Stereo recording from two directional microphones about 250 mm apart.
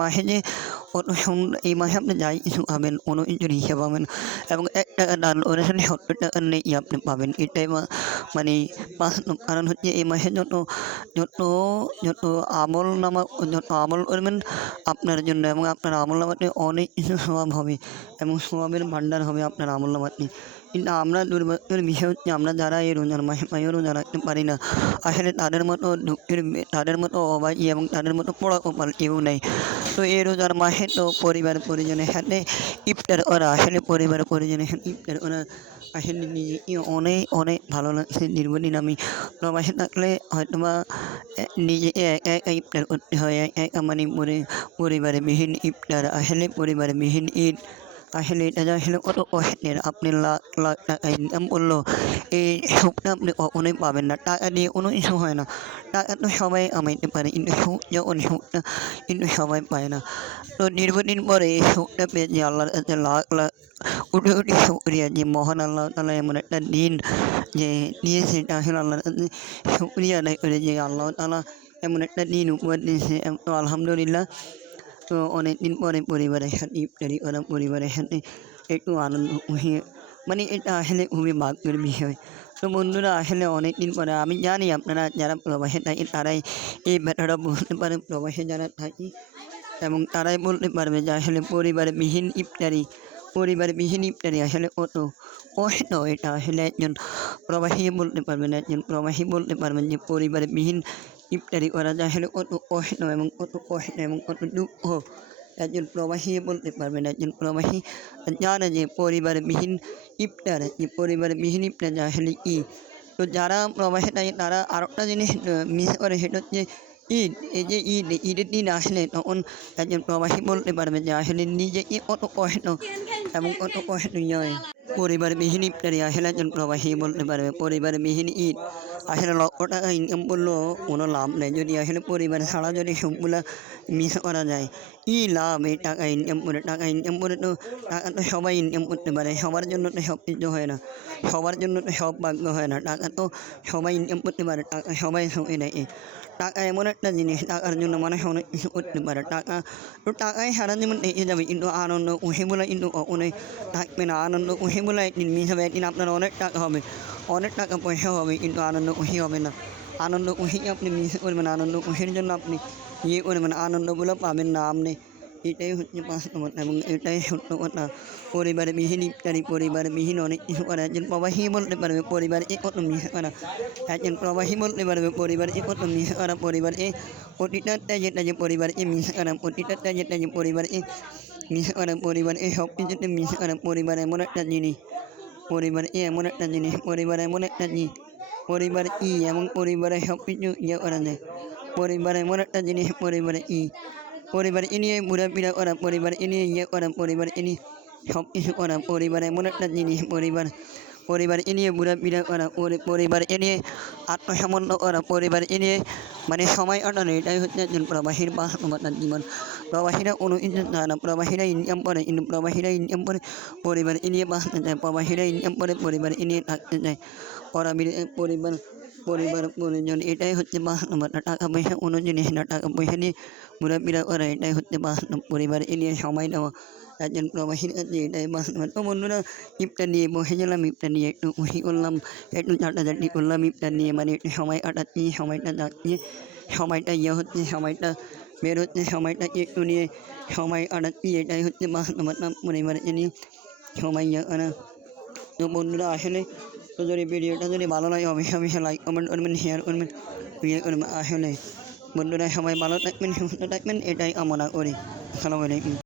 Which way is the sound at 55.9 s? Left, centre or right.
Right.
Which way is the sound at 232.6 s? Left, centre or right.
Right.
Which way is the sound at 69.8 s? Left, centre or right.
Right.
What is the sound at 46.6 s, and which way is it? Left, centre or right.
Speech, right.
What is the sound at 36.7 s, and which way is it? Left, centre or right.
Speech, right.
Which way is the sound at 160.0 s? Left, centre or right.
Right.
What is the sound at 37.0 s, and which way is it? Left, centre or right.
A man's voice, right.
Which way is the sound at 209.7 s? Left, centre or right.
Right.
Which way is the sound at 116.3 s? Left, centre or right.
Right.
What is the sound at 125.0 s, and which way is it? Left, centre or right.
A man's voice, right.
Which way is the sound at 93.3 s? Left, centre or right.
Right.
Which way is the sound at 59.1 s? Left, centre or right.
Right.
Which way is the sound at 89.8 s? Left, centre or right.
Right.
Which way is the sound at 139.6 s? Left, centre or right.
Right.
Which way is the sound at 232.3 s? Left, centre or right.
Right.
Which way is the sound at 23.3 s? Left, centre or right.
Right.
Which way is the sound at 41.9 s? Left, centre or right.
Right.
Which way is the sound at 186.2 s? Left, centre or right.
Right.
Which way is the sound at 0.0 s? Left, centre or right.
Right.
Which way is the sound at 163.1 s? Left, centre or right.
Right.